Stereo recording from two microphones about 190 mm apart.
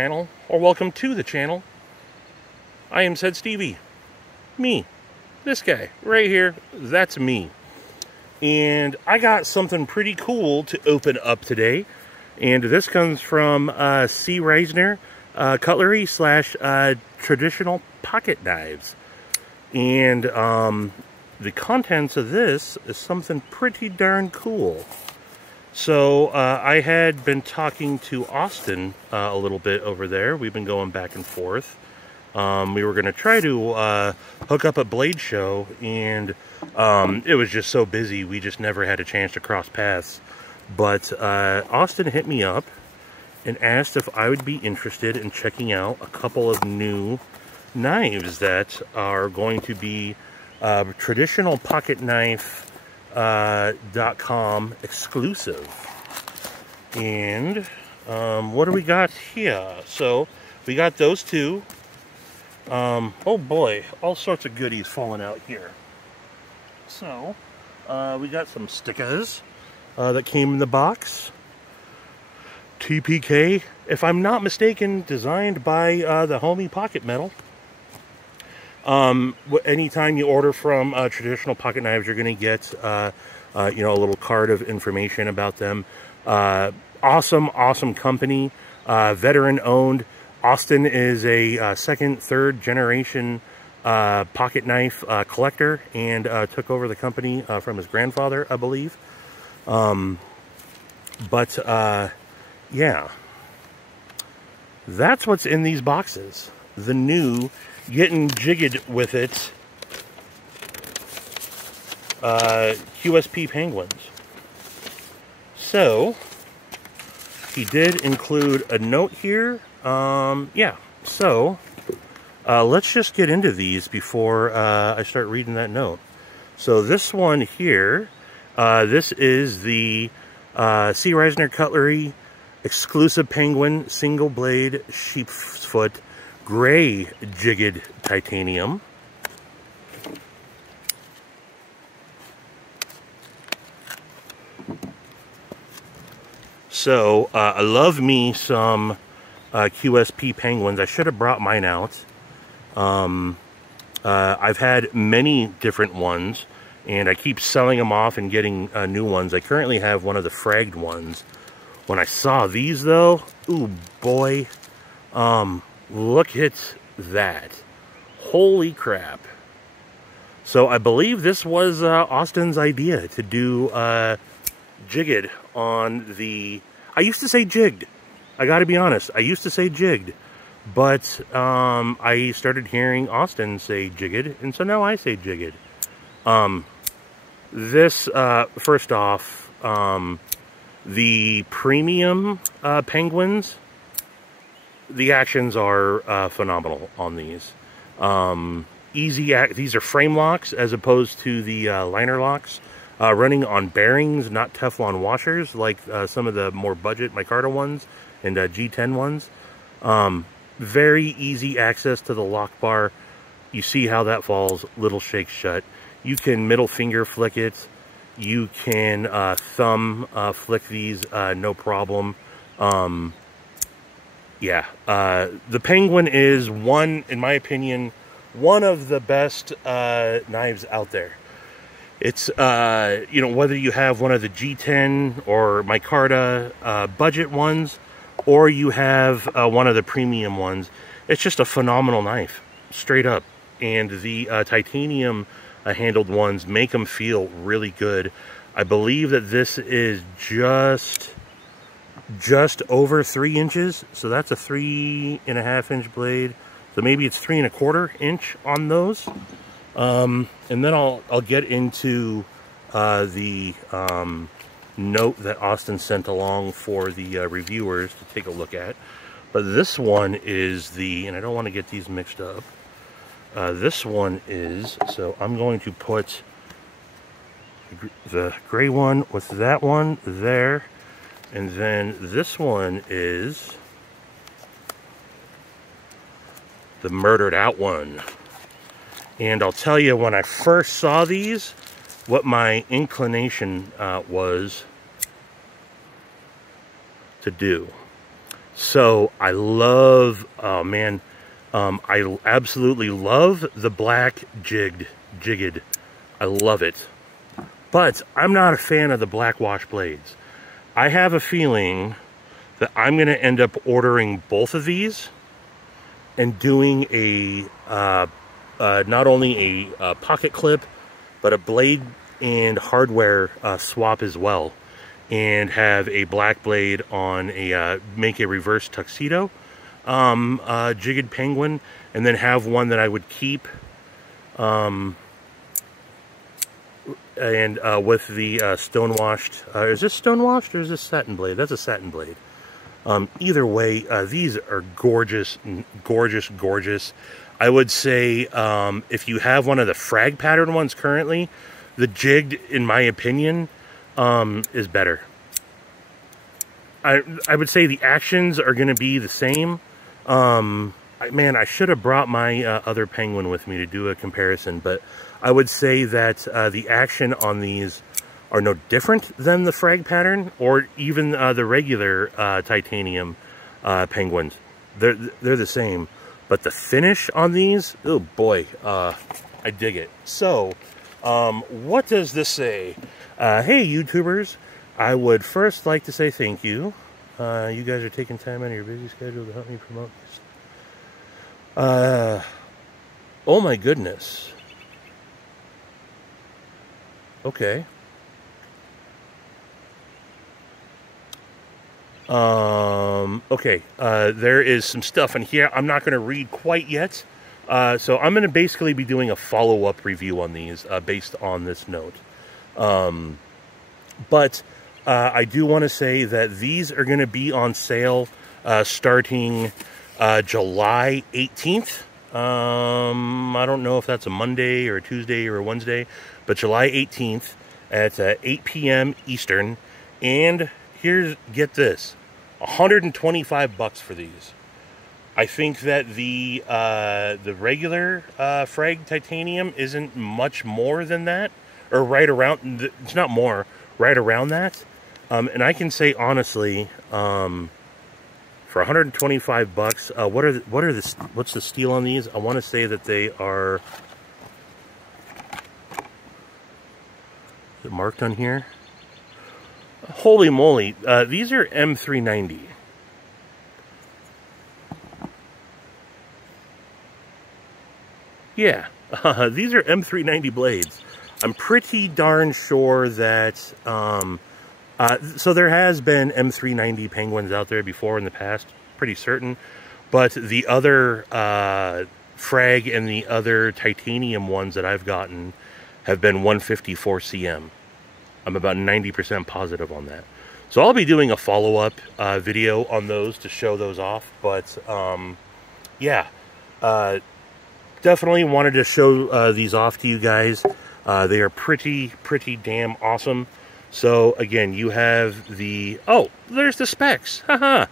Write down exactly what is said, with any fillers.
channel, or welcome to the channel. I am said Stevie. Me. This guy right here, that's me. And I got something pretty cool to open up today. And this comes from uh, C. Reisner uh, Cutlery slash uh, Traditional Pocket Knives. And um, the contents of this is something pretty darn cool. So uh, I had been talking to Austin uh, a little bit over there. We've been going back and forth. Um, we were going to try to uh, hook up a blade show, and um, it was just so busy we just never had a chance to cross paths. But uh, Austin hit me up and asked if I would be interested in checking out a couple of new knives that are going to be uh, traditional pocket knife Uh, .com exclusive. And um, what do we got here? So we got those two. Um, oh boy, all sorts of goodies falling out here. So uh, we got some stickers uh, that came in the box. T P K, if I'm not mistaken, designed by uh, the homie Pocket Metal. Um, anytime you order from uh, Traditional Pocket Knives, you're going to get, uh, uh, you know, a little card of information about them. Uh, awesome, awesome company, uh, veteran owned. Austin is a uh, second, third generation uh, pocket knife uh, collector, and uh, took over the company uh, from his grandfather, I believe. Um, but uh, yeah, that's what's in these boxes. The new. Getting jiggied with it, uh, Q S P Penguins. So, he did include a note here. Um, yeah, so, uh, let's just get into these before uh, I start reading that note. So, this one here, uh, this is the uh, C. Reisner Cutlery exclusive Penguin single blade sheep's foot gray jigged titanium. So uh, I love me some uh, Q S P Penguins. I should have brought mine out. Um, uh, I've had many different ones, and I keep selling them off and getting uh, new ones. I currently have one of the fragged ones. When I saw these though, ooh boy, um, look at that. Holy crap. So I believe this was uh, Austin's idea to do uh, jigged on the... I used to say jigged. I gotta be honest. I used to say jigged. But um, I started hearing Austin say jigged, and so now I say jigged. Um, this, uh, first off, um, the premium uh, Penguins... The actions are uh, phenomenal on these. Um, easy act. These are frame locks as opposed to the uh, liner locks. Uh, running on bearings, not Teflon washers, like uh, some of the more budget micarta ones and uh, G ten ones. Um, very easy access to the lock bar. You see how that falls. Little shake shut. You can middle finger flick it. You can uh, thumb uh, flick these, uh, no problem. Um, Yeah, uh, the Penguin is one, in my opinion, one of the best uh, knives out there. It's, uh, you know, whether you have one of the G ten or micarta uh, budget ones, or you have uh, one of the premium ones, it's just a phenomenal knife, straight up. And the uh, titanium uh, handled ones make them feel really good. I believe that this is just... just over three inches, so that's a three and a half inch blade, so maybe it's three and a quarter inch on those. Um, and then I'll I'll get into uh, the um, note that Austin sent along for the uh, reviewers to take a look at. But this one is the, and I don't want to get these mixed up, Uh, this one is, so I'm going to put the gray one with that one there, and then this one is the murdered out one. And I'll tell you, when I first saw these, what my inclination uh, was to do. So I love, oh man, um, I absolutely love the black jigged, jigged. I love it. But I'm not a fan of the black wash blades. I have a feeling that I'm going to end up ordering both of these and doing a, uh, uh, not only a uh, pocket clip, but a blade and hardware uh, swap as well. And have a black blade on a, uh, make a reverse tuxedo um, uh, jigged penguin, and then have one that I would keep um, and uh, with the uh, stone-washed, uh, is this stone-washed or is this satin blade? That's a satin blade. Um, either way, uh, these are gorgeous, gorgeous, gorgeous. I would say um, if you have one of the frag pattern ones currently, the jigged, in my opinion, um, is better. I, I would say the actions are going to be the same. Um, I, man, I should have brought my uh, other penguin with me to do a comparison, but I would say that uh, the action on these are no different than the frag pattern or even uh, the regular uh, titanium uh, penguins. They're, they're the same, but the finish on these, oh boy, uh, I dig it. So, um, what does this say? Uh, hey, YouTubers. I would first like to say thank you. Uh, you guys are taking time out of your busy schedule to help me promote this. Uh, oh my goodness. Okay. Um, okay. Uh, there is some stuff in here I'm not going to read quite yet. Uh, so I'm going to basically be doing a follow-up review on these uh, based on this note. Um, but... Uh, I do want to say that these are going to be on sale uh, starting uh, July eighteenth. Um, I don't know if that's a Monday or a Tuesday or a Wednesday, but July eighteenth at uh, eight P M Eastern. And here's, get this, one hundred twenty-five bucks for these. I think that the uh, the regular uh, frag titanium isn't much more than that, or right around. It's not more, right around that. Um, and I can say honestly, um, for one hundred twenty-five bucks, uh, what are the, what are the what's the steel on these? I want to say that they are. Is it marked on here? Holy moly! Uh, these are M three ninety. Yeah, uh, these are M three ninety blades. I'm pretty darn sure that. Um, Uh, so there has been M three ninety penguins out there before in the past, pretty certain. But the other uh, frag and the other titanium ones that I've gotten have been one fifty-four C M. I'm about ninety percent positive on that. So I'll be doing a follow-up uh, video on those to show those off. But um, yeah, uh, definitely wanted to show uh, these off to you guys. Uh, they are pretty, pretty damn awesome. So, again, you have the... Oh, there's the specs. Haha.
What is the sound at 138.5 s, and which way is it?
Speech, 15° left (ahead or behind).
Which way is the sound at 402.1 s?
20° left (ahead or behind).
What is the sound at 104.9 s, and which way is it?
Speech, 10° left (ahead or behind).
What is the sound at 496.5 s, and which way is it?
Speech, 10° left (ahead or behind).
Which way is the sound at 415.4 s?
15° left (ahead or behind).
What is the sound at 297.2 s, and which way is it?
Speech, 10° left (ahead or behind).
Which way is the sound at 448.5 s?
10° left (ahead or behind).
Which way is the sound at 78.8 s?
Centre (ahead or behind).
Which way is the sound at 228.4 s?
15° left (ahead or behind).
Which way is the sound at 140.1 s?
40° left (ahead or behind).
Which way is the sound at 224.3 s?
10° left (ahead or behind).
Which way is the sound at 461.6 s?
10° left (ahead or behind).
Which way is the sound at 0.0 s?
5° left (ahead or behind).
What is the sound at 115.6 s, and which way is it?
Speech, 5° left (ahead or behind).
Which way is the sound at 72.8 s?
5° left (ahead or behind).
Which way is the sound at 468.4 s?
5° left (ahead or behind).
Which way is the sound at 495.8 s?
5° right (ahead or behind).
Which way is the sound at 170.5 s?
10° left (ahead or behind).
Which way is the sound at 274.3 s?
25° right (ahead or behind).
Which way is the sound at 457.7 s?
15° left (ahead or behind).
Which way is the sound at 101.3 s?
10° left (ahead or behind).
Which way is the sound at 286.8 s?
10° left (ahead or behind).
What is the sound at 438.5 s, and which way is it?
Speech, centre (ahead or behind).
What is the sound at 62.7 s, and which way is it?
Speech, centre (ahead or behind).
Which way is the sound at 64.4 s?
15° left (ahead or behind).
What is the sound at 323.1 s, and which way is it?
Speech, 20° left (ahead or behind).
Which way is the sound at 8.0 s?
15° left (ahead or behind).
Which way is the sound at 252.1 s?
15° left (ahead or behind).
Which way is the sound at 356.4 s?
10° left (ahead or behind).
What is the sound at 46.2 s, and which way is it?
Speech, 10° left (ahead or behind).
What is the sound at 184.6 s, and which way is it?
Speech, 10° left (ahead or behind).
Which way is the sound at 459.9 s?
5° left (ahead or behind).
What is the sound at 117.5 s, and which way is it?
Speech, 10° left (ahead or behind).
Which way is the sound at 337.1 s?
10° left (ahead or behind).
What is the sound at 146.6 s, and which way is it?
Speech, centre (ahead or behind).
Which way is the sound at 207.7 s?
10° left (ahead or behind).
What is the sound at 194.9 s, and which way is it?
Speech, 10° left (ahead or behind).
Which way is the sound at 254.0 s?
15° left (ahead or behind).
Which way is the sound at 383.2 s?
15° left (ahead or behind).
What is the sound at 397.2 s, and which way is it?
Speech, 20° left (ahead or behind).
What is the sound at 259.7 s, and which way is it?
Speech, 30° left (ahead or behind).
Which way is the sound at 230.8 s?
15° left (ahead or behind).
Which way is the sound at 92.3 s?
10° left (ahead or behind).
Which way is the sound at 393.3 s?
20° left (ahead or behind).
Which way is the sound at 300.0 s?
10° left (ahead or behind).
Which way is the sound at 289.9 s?
15° right (ahead or behind).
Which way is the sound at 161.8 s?
10° left (ahead or behind).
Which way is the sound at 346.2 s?
Centre (ahead or behind).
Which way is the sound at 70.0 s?
25° left (ahead or behind).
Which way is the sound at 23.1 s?
15° left (ahead or behind).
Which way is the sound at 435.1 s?
5° right (ahead or behind).